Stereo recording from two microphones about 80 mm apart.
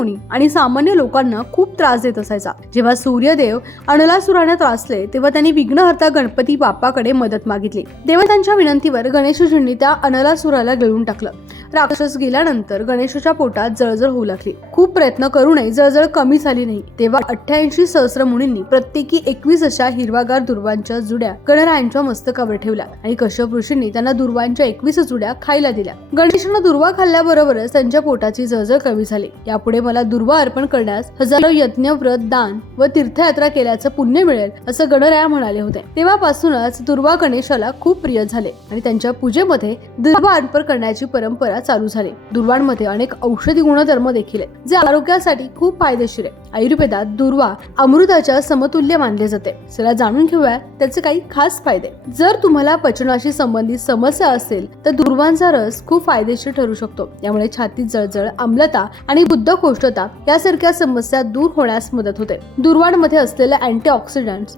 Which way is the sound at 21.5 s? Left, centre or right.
Left.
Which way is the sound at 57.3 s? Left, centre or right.
Left.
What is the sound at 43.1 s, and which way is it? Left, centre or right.
A woman's voice, left.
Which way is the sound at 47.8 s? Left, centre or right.
Left.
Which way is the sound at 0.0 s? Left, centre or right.
Left.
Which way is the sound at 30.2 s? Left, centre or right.
Left.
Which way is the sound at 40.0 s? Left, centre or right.
Left.